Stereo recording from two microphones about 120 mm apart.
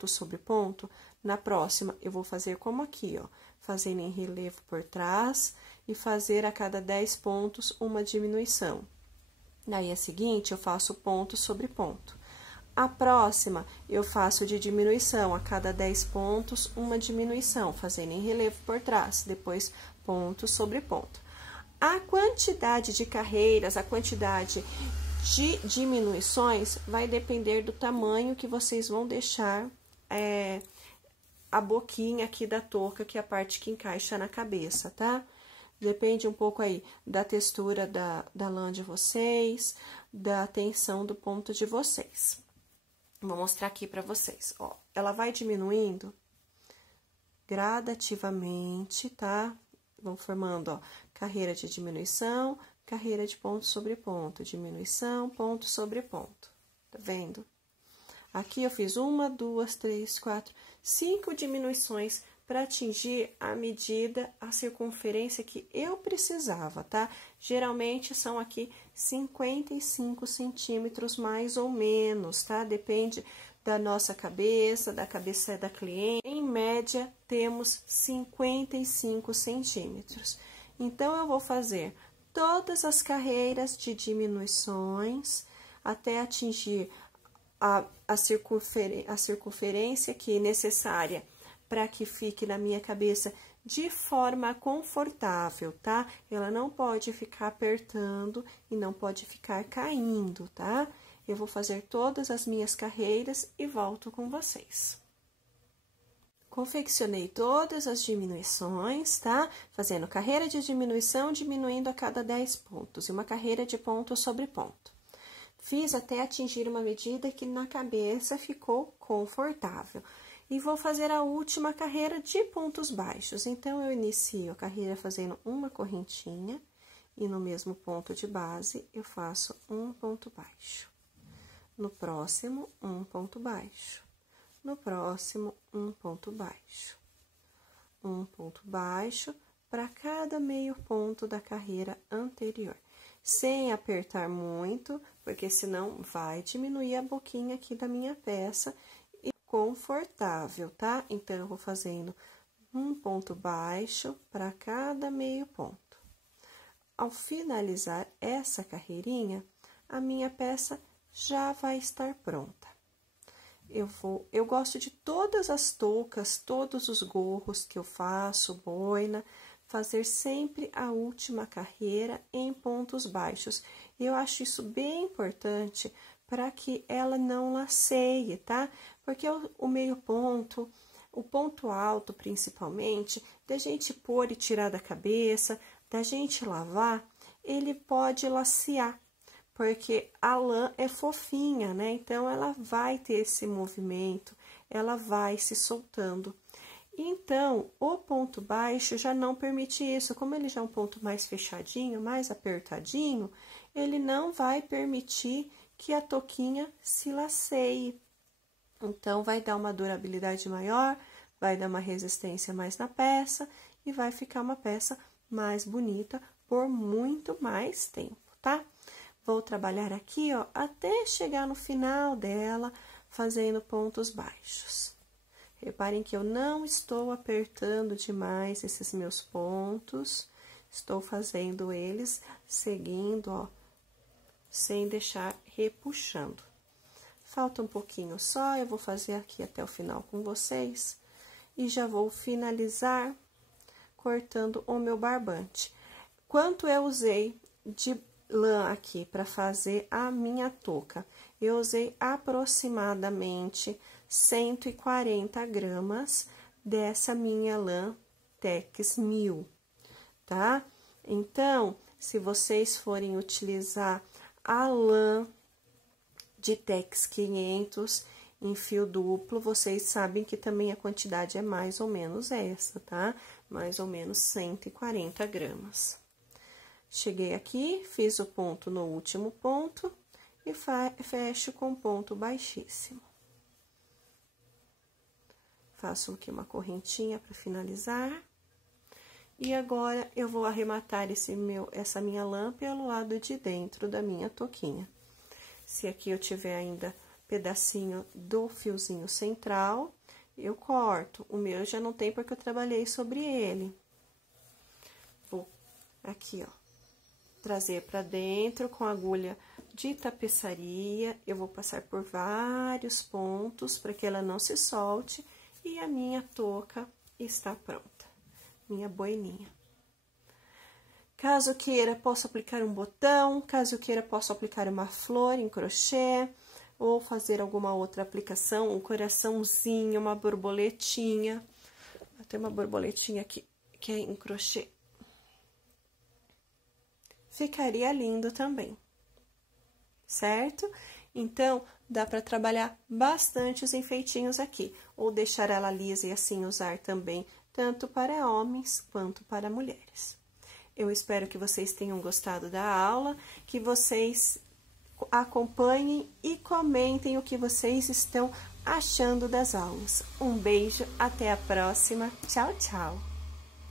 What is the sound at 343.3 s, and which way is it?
Speech, 20° right (ahead or behind).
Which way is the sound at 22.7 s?
25° right (ahead or behind).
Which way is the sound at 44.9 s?
20° right (ahead or behind).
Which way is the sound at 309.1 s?
5° right (ahead or behind).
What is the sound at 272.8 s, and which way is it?
Speech, 20° right (ahead or behind).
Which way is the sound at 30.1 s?
15° right (ahead or behind).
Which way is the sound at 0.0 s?
30° right (ahead or behind).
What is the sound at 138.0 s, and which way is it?
Speech, 25° right (ahead or behind).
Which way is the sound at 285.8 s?
25° right (ahead or behind).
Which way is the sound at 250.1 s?
25° right (ahead or behind).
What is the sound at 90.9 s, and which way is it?
A woman's voice, 15° right (ahead or behind).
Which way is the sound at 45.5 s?
25° right (ahead or behind).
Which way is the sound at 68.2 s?
15° right (ahead or behind).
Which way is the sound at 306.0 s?
25° right (ahead or behind).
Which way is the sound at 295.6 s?
15° right (ahead or behind).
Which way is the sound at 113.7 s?
35° right (ahead or behind).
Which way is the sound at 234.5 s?
20° right (ahead or behind).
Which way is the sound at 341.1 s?
10° right (ahead or behind).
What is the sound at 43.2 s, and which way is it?
Speech, 20° left (ahead or behind).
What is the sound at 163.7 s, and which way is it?
Speech, 25° right (ahead or behind).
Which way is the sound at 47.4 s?
25° right (ahead or behind).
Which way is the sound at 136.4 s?
25° right (ahead or behind).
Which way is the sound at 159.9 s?
25° right (ahead or behind).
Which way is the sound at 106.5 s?
25° right (ahead or behind).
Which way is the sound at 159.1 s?
25° right (ahead or behind).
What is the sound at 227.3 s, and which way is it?
Speech, 25° right (ahead or behind).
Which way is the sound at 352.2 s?
Centre (ahead or behind).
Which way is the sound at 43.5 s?
5° left (ahead or behind).